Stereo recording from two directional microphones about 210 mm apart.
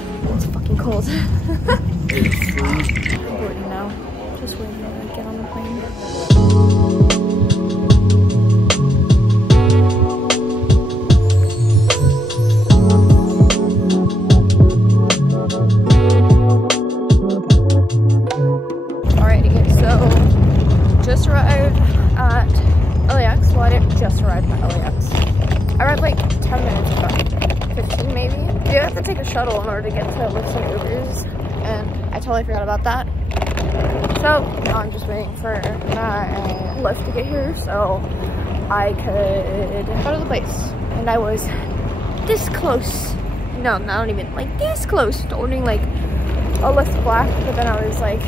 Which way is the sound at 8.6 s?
5° right (ahead or behind).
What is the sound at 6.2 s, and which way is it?
Insect, centre (ahead or behind).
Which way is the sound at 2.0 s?
Centre (ahead or behind).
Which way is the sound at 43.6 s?
Centre (ahead or behind).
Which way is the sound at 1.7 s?
10° left (ahead or behind).